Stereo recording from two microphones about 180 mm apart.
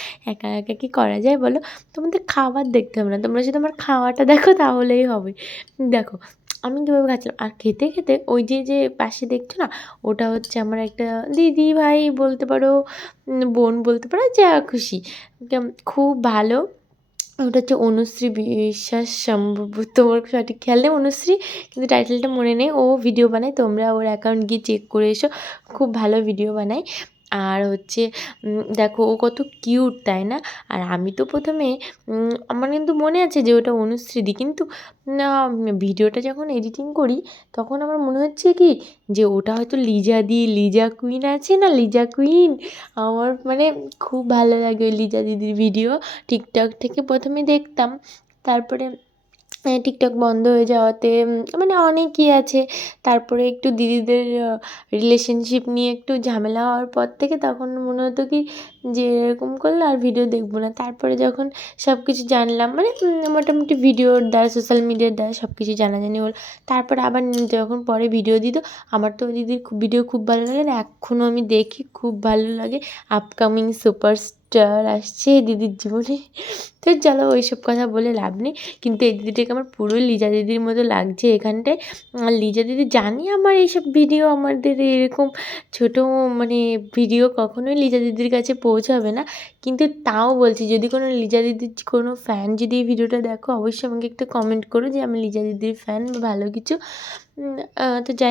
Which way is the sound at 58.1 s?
15° right (ahead or behind).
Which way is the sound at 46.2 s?
60° right (ahead or behind).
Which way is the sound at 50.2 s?
10° right (ahead or behind).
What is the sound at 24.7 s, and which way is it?
A woman's voice, centre (ahead or behind).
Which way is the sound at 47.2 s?
25° right (ahead or behind).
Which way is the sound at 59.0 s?
15° right (ahead or behind).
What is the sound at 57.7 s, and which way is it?
A woman's voice, 25° right (ahead or behind).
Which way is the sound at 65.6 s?
45° right (ahead or behind).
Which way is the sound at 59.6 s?
10° right (ahead or behind).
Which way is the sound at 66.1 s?
15° right (ahead or behind).